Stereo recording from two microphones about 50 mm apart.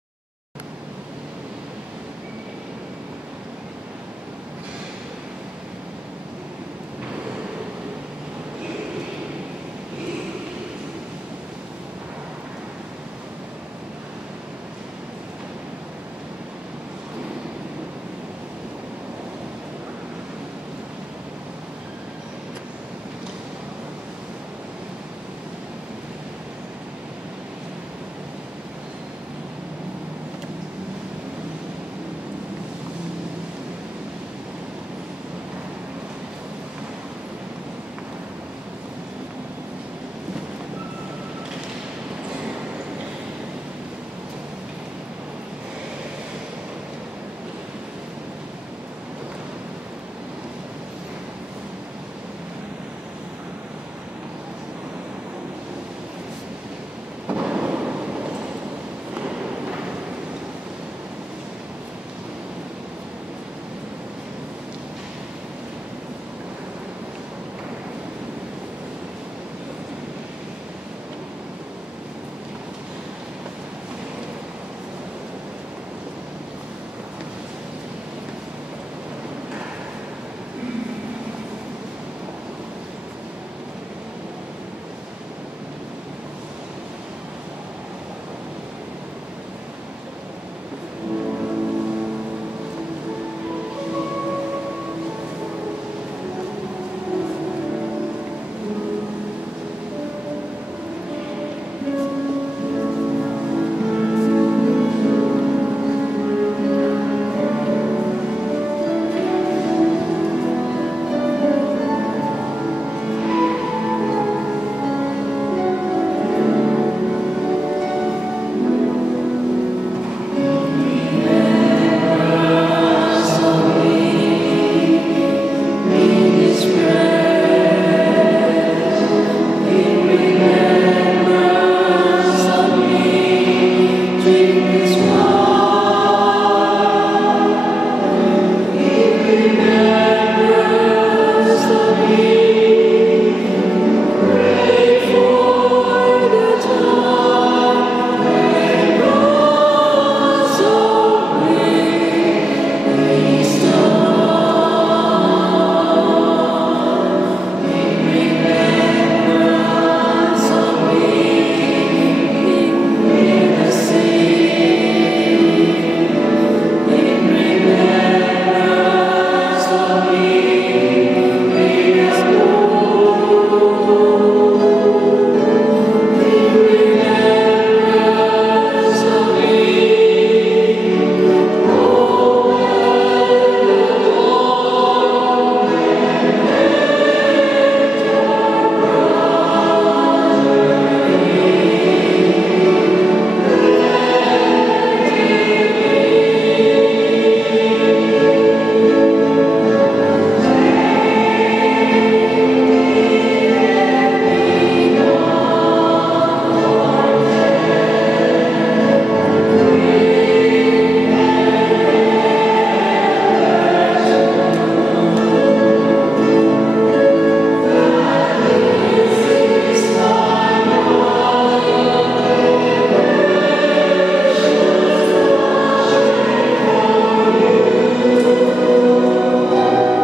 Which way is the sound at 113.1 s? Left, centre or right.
Centre.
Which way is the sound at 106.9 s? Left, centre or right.
Right.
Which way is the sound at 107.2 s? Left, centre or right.
Right.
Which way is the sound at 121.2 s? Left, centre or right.
Centre.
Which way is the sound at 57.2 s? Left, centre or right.
Right.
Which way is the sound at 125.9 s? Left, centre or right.
Centre.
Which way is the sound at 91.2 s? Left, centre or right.
Right.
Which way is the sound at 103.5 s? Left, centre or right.
Right.